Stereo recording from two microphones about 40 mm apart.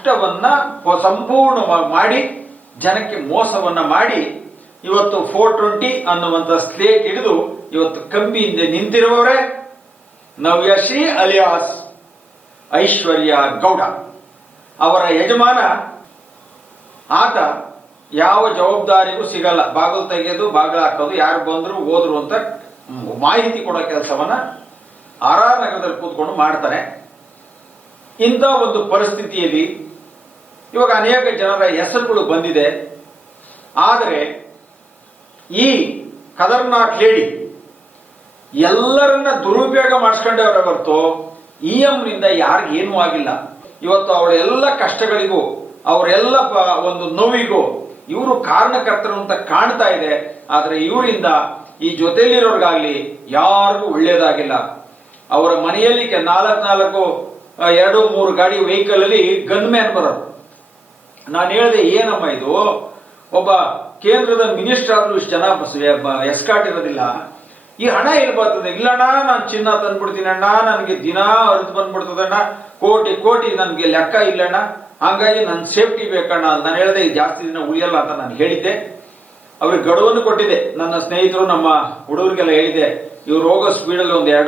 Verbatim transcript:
ನಷ್ಟವನ್ನ ಸಂಪೂರ್ಣವಾಗಿ ಮಾಡಿ ಜನಕ್ಕೆ ಮೋಸವನ್ನ ಮಾಡಿ ಇವತ್ತು ಫೋರ್ ಟ್ವೆಂಟಿ ಅನ್ನುವಂಥ ಸ್ಲೇಟ್ ಹಿಡಿದು ಇವತ್ತು ಕಂಬಿಯಿಂದ ನಿಂತಿರುವವರೇ ನವ್ಯಶ್ರೀ ಅಲಿಯಾಸ್ ಐಶ್ವರ್ಯ ಗೌಡ. ಅವರ ಯಜಮಾನ ಆತ ಯಾವ ಜವಾಬ್ದಾರಿಗೂ ಸಿಗಲ್ಲ. ಬಾಗಿಲು ತೆಗೆಯೋದು, ಬಾಗಿಲು ಹಾಕೋದು, ಯಾರು ಬಂದ್ರು ಹೋದ್ರು ಅಂತ ಮಾಹಿತಿ ಕೊಡೋ ಕೆಲಸವನ್ನ ಆರ್ ಆರ್ ನಗರದಲ್ಲಿ ಕೂತ್ಕೊಂಡು ಮಾಡ್ತಾನೆ. ಇಂಥ ಒಂದು ಪರಿಸ್ಥಿತಿಯಲ್ಲಿ ಇವಾಗ ಅನೇಕ ಜನರ ಹೆಸರುಗಳು ಬಂದಿದೆ. ಆದರೆ ಈ ಖತರ್ನಾಕ್ ಲೇಡಿ ಎಲ್ಲರನ್ನ ದುರುಪಯೋಗ ಮಾಡಿಸ್ಕೊಂಡವರ ಹೊರತು ಇ ಎಂನಿಂದ ಯಾರಿಗೂ ಏನೂ ಆಗಿಲ್ಲ. ಇವತ್ತು ಅವಳ ಎಲ್ಲ ಕಷ್ಟಗಳಿಗೂ ಅವರೆಲ್ಲ ಒಂದು ನೋವಿಗೂ ಇವರು ಕಾರಣಕರ್ತರು ಅಂತ ಕಾಣ್ತಾ ಇದೆ. ಆದರೆ ಇವರಿಂದ ಈ ಜೊತೆಯಲ್ಲಿರೋರ್ಗಾಗ್ಲಿ ಯಾರಿಗೂ ಒಳ್ಳೇದಾಗಿಲ್ಲ. ಅವರ ಮನೆಯಲ್ಲಿ ನಾಲ್ಕು ನಾಲ್ಕು ಎರಡು ಮೂರು ಗಾಡಿ ವೆಹಿಕಲ್ ಅಲ್ಲಿ ಗನ್ ಮ್ಯಾನ್ ಬರೋದು. ನಾನು ಹೇಳಿದೆ, ಏನಮ್ಮ ಇದು, ಒಬ್ಬ ಕೇಂದ್ರದ ಮಿನಿಸ್ಟರ್ ಆದ್ರೂ ಇಷ್ಟು ಜನ ಎಸ್ಕಾಟ್ ಇರೋದಿಲ್ಲ, ಈ ಹಣ ಎಲ್ಲಿ ಬರ್ತದೆ? ಇಲ್ಲಣ್ಣ ನಾನು ಚಿನ್ನ ತಂದ್ಬಿಡ್ತೀನಿ ಅಣ್ಣ, ನನಗೆ ದಿನ ಅರ್ದು ಬಂದ್ಬಿಡ್ತದಣ್ಣ, ಕೋಟಿ ಕೋಟಿ ನನಗೆ ಲೆಕ್ಕ ಇಲ್ಲಣ್ಣ, ಹಾಗಾಗಿ ನನ್ನ ಸೇಫ್ಟಿ ಬೇಕಣ್ಣ. ನಾನು ಹೇಳಿದೆ ಜಾಸ್ತಿ ದಿನ ಉಳಿಯಲ್ಲ ಅಂತ ನಾನು ಹೇಳಿದ್ದೆ. ಅವ್ರಿಗೆ ಗಡುವನ್ನು ಕೊಟ್ಟಿದ್ದೆ. ನನ್ನ ಸ್ನೇಹಿತರು ನಮ್ಮ ಹುಡುಗರಿಗೆಲ್ಲ ಹೇಳಿದ್ದೆ, ಇವ್ರು ಹೋಗೋ ಸ್ಪೀಡಲ್ಲಿ ಒಂದು ಎರಡು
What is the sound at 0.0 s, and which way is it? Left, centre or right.
A man's voice, left.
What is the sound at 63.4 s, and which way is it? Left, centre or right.
A man's voice, left.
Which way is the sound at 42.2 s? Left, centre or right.
Left.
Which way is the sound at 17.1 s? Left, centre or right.
Left.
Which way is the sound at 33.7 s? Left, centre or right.
Left.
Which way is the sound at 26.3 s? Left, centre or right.
Left.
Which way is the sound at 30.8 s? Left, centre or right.
Left.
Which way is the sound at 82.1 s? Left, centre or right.
Left.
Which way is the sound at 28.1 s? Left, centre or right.
Left.